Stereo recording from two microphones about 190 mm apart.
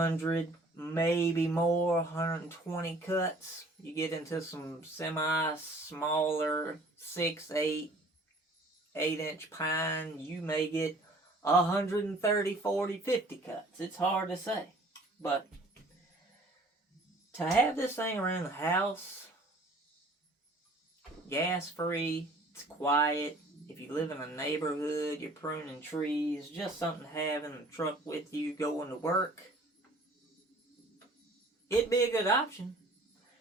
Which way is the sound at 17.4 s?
15° left (ahead or behind).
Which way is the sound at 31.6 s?
15° left (ahead or behind).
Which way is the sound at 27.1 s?
15° left (ahead or behind).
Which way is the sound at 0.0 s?
10° left (ahead or behind).